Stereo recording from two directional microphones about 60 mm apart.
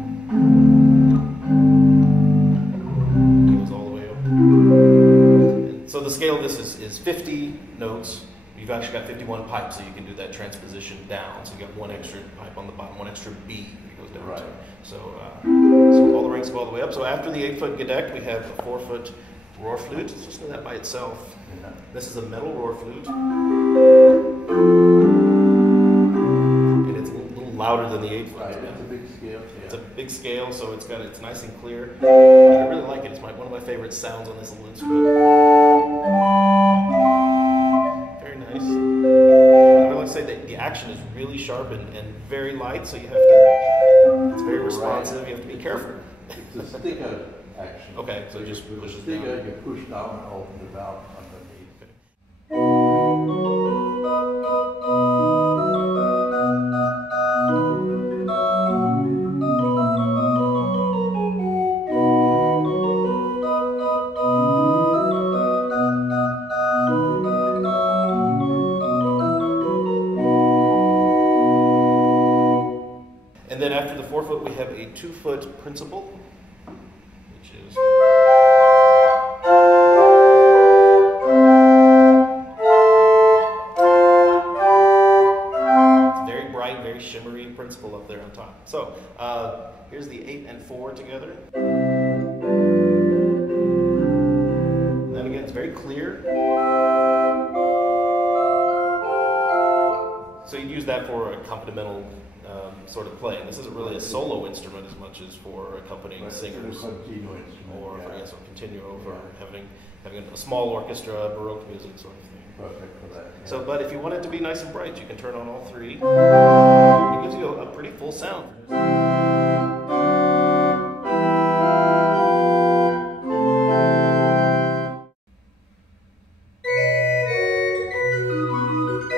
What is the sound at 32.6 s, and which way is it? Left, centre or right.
Speech, centre.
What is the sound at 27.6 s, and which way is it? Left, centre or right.
A man's voice, right.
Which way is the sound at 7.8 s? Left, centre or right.
Right.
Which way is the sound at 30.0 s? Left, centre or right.
Centre.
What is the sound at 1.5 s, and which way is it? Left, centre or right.
Music, centre.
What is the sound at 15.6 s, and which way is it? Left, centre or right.
Speech, centre.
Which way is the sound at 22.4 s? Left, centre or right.
Centre.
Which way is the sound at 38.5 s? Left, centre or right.
Centre.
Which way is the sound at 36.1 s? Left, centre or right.
Centre.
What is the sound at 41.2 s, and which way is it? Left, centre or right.
Speech, right.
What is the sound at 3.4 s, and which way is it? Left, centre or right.
Music, centre.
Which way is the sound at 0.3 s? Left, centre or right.
Centre.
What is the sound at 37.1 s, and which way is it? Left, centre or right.
Music, right.